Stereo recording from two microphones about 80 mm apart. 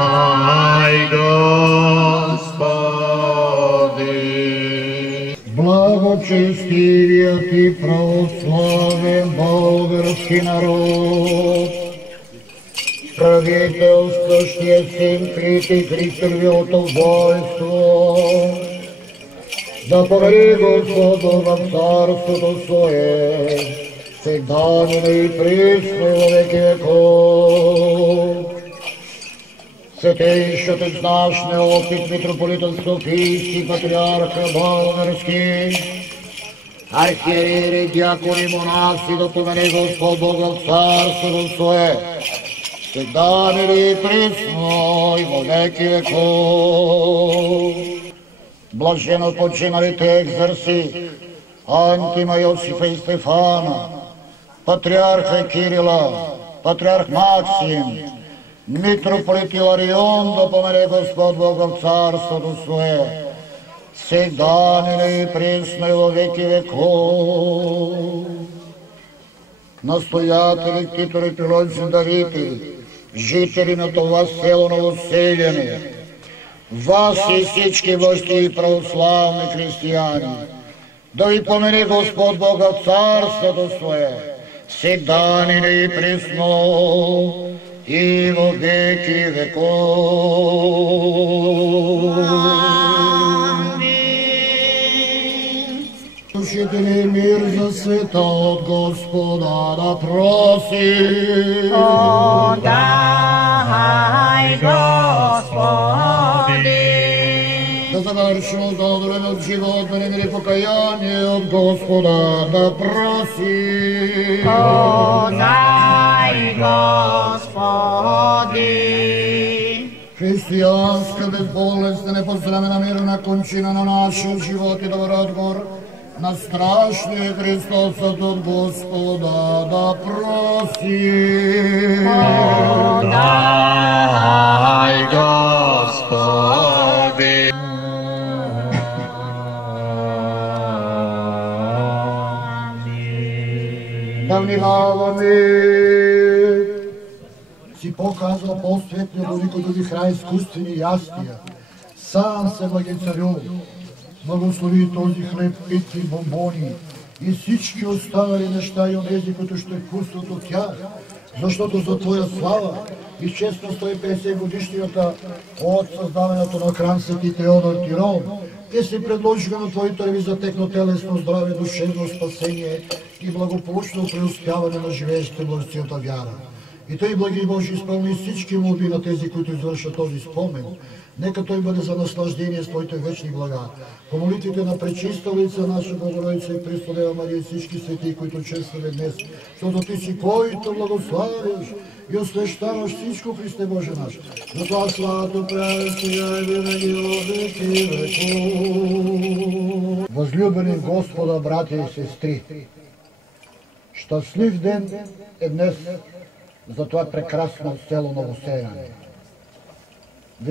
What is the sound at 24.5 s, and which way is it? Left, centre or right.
Mantra, left.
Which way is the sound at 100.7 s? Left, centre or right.
Right.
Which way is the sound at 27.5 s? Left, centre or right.
Left.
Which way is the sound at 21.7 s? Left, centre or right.
Left.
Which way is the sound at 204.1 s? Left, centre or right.
Centre.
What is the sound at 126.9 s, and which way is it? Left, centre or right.
Mantra, right.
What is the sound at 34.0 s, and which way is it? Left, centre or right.
Mantra, right.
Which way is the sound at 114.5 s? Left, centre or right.
Left.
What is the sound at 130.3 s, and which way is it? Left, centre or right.
Mantra, right.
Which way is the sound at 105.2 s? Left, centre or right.
Left.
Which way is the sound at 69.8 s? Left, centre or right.
Right.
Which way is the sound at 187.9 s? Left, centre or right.
Centre.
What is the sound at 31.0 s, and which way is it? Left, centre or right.
A man's voice, right.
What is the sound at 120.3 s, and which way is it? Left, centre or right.
Speech, right.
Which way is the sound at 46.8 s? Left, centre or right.
Right.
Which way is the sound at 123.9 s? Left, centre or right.
Right.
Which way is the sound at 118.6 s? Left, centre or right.
Left.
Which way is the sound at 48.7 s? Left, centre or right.
Right.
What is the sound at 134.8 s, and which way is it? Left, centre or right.
Mantra, left.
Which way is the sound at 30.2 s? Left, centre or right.
Centre.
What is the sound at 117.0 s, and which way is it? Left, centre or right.
Mantra, left.